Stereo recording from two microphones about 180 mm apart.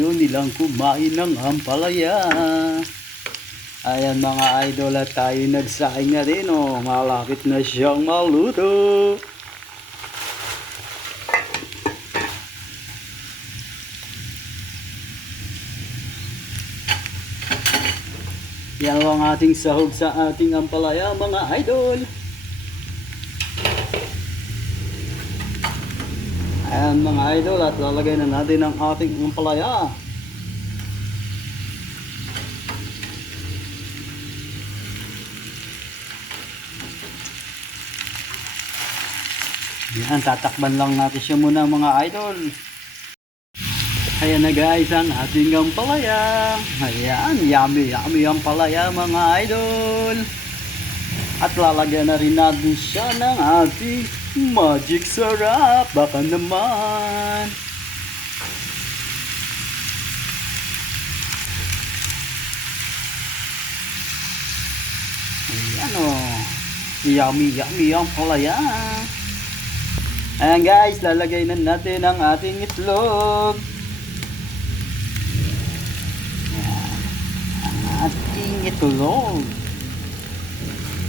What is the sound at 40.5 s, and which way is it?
Speech, centre (ahead or behind).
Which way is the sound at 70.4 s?
5° left (ahead or behind).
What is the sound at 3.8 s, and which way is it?
Stir, 15° left (ahead or behind).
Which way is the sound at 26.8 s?
20° left (ahead or behind).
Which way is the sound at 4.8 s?
5° left (ahead or behind).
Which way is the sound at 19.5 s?
25° left (ahead or behind).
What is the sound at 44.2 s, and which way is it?
Speech, 5° right (ahead or behind).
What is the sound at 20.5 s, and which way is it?
Speech, 30° left (ahead or behind).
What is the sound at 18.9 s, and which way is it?
Stir, 5° left (ahead or behind).